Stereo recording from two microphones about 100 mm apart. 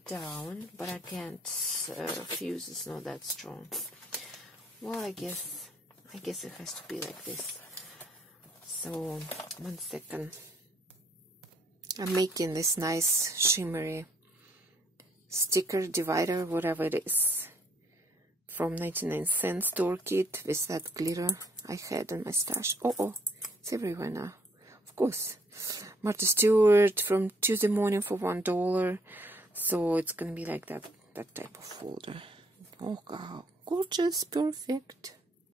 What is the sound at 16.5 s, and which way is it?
Speech, 20° right (ahead or behind).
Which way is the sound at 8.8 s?
5° left (ahead or behind).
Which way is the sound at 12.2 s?
35° right (ahead or behind).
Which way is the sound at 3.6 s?
Centre (ahead or behind).